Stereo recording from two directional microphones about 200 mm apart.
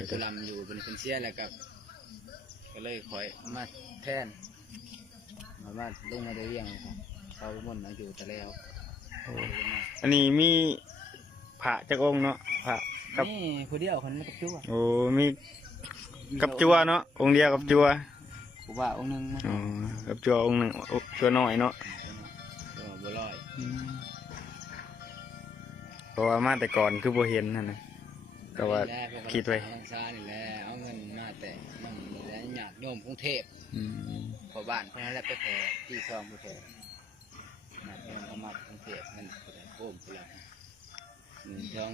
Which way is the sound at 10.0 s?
10° right (ahead or behind).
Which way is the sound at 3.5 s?
15° right (ahead or behind).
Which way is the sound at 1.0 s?
55° right (ahead or behind).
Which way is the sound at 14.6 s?
15° right (ahead or behind).